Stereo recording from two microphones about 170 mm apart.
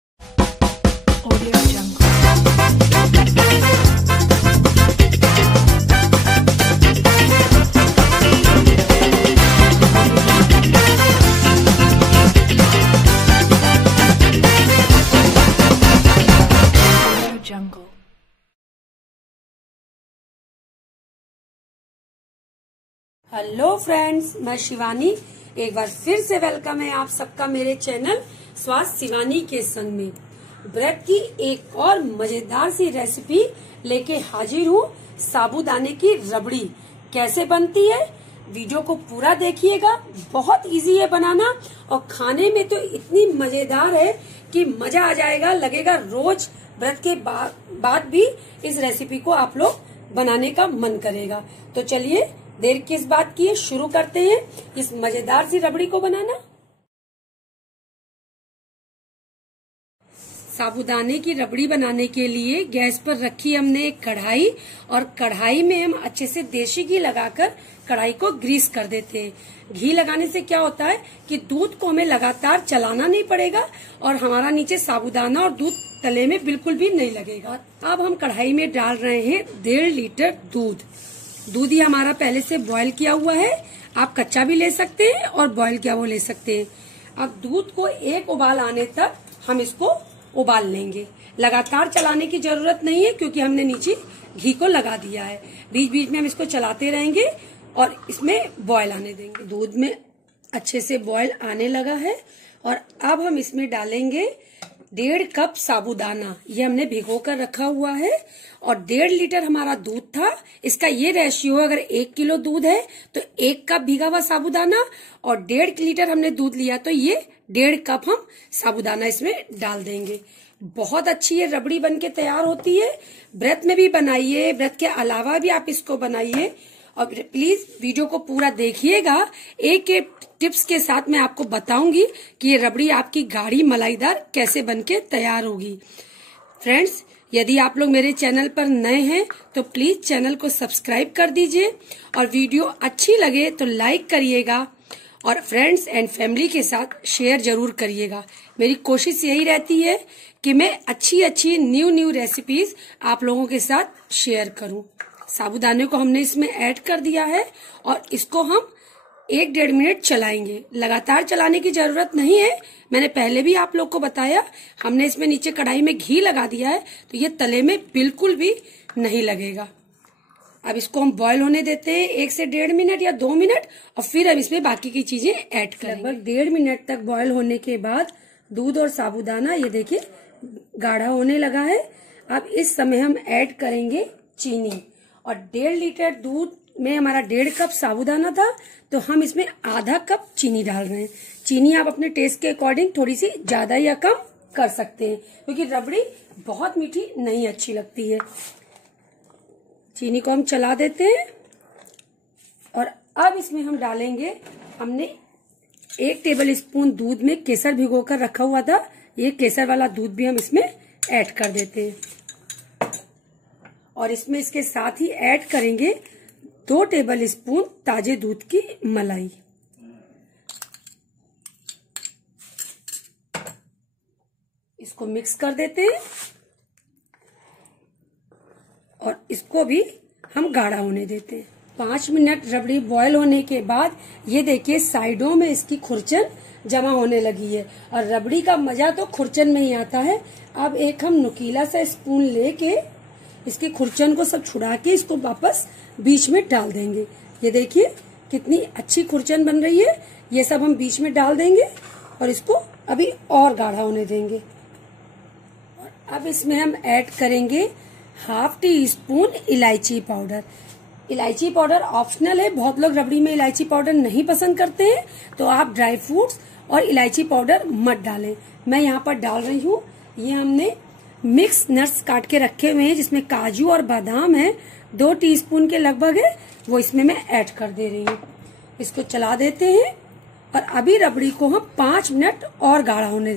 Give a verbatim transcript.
Audio Jungle. Jungle. Hello friends, मैं शिवानी एक बार फिर से वेलकम है आप सबका मेरे चैनल स्वास्थ्य शिवानी के संग में। ब्रेड की एक और मजेदार सी रेसिपी लेके हाजिर हूँ। साबूदाने की रबड़ी कैसे बनती है, वीडियो को पूरा देखिएगा। बहुत इजी है बनाना और खाने में तो इतनी मजेदार है कि मजा आ जाएगा। लगेगा रोज व्रत के बाद बाद भी इस रेसिपी को आप लोग बनाने का मन करेगा। तो चलिए देर किस बात की है, शुरू करते हैं इस मजेदार सी रबड़ी को बनाना। साबूदाने की रबड़ी बनाने के लिए गैस पर रखी हमने एक कढ़ाई और कढ़ाई में हम अच्छे से देसी घी लगाकर कढ़ाई को ग्रीस कर देते हैं। घी लगाने से क्या होता है कि दूध को हमें लगातार चलाना नहीं पड़ेगा और हमारा नीचे साबूदाना और दूध तले में बिल्कुल भी नहीं लगेगा। अब हम कढ़ाई में डाल रहे हैं डेढ़ लीटर दूध। दूध ही हमारा पहले से बॉईल किया हुआ है, आप कच्चा भी ले सकते हैं और बॉईल किया वो ले सकते हैं। अब दूध को एक उबाल आने तक हम इसको उबाल लेंगे। लगातार चलाने की जरूरत नहीं है क्योंकि हमने नीचे घी को लगा दिया है। बीच बीच में हम इसको चलाते रहेंगे और इसमें बॉईल आने देंगे। दूध में अच्छे से बॉईल आने लगा है और अब हम इसमें डालेंगे डेढ़ कप साबूदाना। ये हमने भिगो कर रखा हुआ है और डेढ़ लीटर हमारा दूध था। इसका ये रेशियो है, अगर एक किलो दूध है तो एक कप भीगा हुआ साबूदाना और डेढ़ लीटर हमने दूध लिया तो ये डेढ़ कप हम साबूदाना इसमें डाल देंगे। बहुत अच्छी ये रबड़ी बनके तैयार होती है। व्रत में भी बनाइए, व्रत के अलावा भी आप इसको बनाइए और प्लीज वीडियो को पूरा देखिएगा। एक एक टिप्स के साथ मैं आपको बताऊंगी कि ये रबड़ी आपकी गाढ़ी मलाईदार कैसे बनके तैयार होगी। फ्रेंड्स, यदि आप लोग मेरे चैनल पर नए हैं तो प्लीज चैनल को सब्सक्राइब कर दीजिए और वीडियो अच्छी लगे तो लाइक करिएगा और फ्रेंड्स एंड फैमिली के साथ शेयर जरूर करिएगा। मेरी कोशिश यही रहती है कि मैं अच्छी अच्छी न्यू न्यू रेसिपीज आप लोगों के साथ शेयर करूं। साबूदाने को हमने इसमें ऐड कर दिया है और इसको हम एक डेढ़ मिनट चलाएंगे। लगातार चलाने की जरूरत नहीं है, मैंने पहले भी आप लोग को बताया। हमने इसमें नीचे कढ़ाई में घी लगा दिया है तो ये तले में बिल्कुल भी नहीं लगेगा। अब इसको हम बॉईल होने देते हैं एक से डेढ़ मिनट या दो मिनट और फिर अब इसमें बाकी की चीजें ऐड करेंगे। लगभग डेढ़ मिनट तक बॉईल होने के बाद दूध और साबूदाना ये देखिए गाढ़ा होने लगा है। अब इस समय हम ऐड करेंगे चीनी और डेढ़ लीटर दूध में हमारा डेढ़ कप साबूदाना था तो हम इसमें आधा कप चीनी डाल रहे हैं। चीनी आप अपने टेस्ट के अकॉर्डिंग थोड़ी सी ज्यादा या कम कर सकते हैं क्योंकि रबड़ी बहुत मीठी नहीं अच्छी लगती है। चीनी को हम चला देते हैं और अब इसमें हम डालेंगे, हमने एक टेबल स्पून दूध में केसर भिगो कर रखा हुआ था, ये केसर वाला दूध भी हम इसमें ऐड कर देते हैं और इसमें इसके साथ ही ऐड करेंगे दो टेबल स्पून ताजे दूध की मलाई। इसको मिक्स कर देते हैं और इसको भी हम गाढ़ा होने देते हैं। पांच मिनट रबड़ी बॉईल होने के बाद ये देखिए साइडों में इसकी खुरचन जमा होने लगी है और रबड़ी का मजा तो खुरचन में ही आता है। अब एक हम नुकीला सा स्पून लेके इसके खुरचन को सब छुड़ा के इसको वापस बीच में डाल देंगे। ये देखिए कितनी अच्छी खुरचन बन रही है। ये सब हम बीच में डाल देंगे और इसको अभी और गाढ़ा होने देंगे। और अब इसमें हम ऐड करेंगे हाफ टी स्पून इलायची पाउडर। इलायची पाउडर ऑप्शनल है, बहुत लोग रबड़ी में इलायची पाउडर नहीं पसंद करते हैं तो आप ड्राई फ्रूट्स और इलायची पाउडर मत डालें। मैं यहाँ पर डाल रही हूँ। ये हमने मिक्स नट्स काट के रखे हुए हैं जिसमें काजू और बादाम है, दो टीस्पून के लगभग है, वो इसमें मैं ऐड कर दे रही हूँ। इसको चला देते हैं और अभी रबड़ी को हम पांच मिनट और गाढ़ा होने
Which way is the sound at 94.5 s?
85° right.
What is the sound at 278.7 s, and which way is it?
A woman's voice, 55° left (ahead or behind).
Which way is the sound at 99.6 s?
55° right (ahead or behind).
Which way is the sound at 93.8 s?
90° right.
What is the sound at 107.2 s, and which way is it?
A woman's voice, 75° right (ahead or behind).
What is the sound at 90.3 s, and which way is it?
A woman's voice, 70° right (ahead or behind).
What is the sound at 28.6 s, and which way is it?
A woman's voice, 35° left (ahead or behind).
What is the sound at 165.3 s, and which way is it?
A woman's voice, 70° right (ahead or behind).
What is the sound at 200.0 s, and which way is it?
A woman's voice, 55° left (ahead or behind).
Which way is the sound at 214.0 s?
55° left (ahead or behind).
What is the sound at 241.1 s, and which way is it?
A woman's voice, 20° left (ahead or behind).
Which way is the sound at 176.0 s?
60° left (ahead or behind).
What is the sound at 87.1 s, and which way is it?
Speech, 80° right.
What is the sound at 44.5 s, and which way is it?
A woman's voice, 25° left (ahead or behind).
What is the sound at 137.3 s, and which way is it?
A woman's voice, 60° right (ahead or behind).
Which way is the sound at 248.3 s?
55° left (ahead or behind).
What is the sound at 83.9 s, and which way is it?
A woman's voice, 75° right (ahead or behind).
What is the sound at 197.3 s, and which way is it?
Speech, 50° left (ahead or behind).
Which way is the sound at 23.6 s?
25° left (ahead or behind).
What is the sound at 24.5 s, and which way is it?
A woman's voice, 20° left (ahead or behind).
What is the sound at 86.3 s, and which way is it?
Speech, 65° right (ahead or behind).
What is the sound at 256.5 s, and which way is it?
Speech, 55° left (ahead or behind).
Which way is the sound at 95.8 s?
85° right.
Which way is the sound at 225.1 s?
50° left (ahead or behind).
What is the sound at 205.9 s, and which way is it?
Speech, 55° left (ahead or behind).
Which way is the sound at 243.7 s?
50° left (ahead or behind).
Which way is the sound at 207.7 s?
65° left (ahead or behind).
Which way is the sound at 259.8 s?
60° left (ahead or behind).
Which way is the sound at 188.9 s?
55° left (ahead or behind).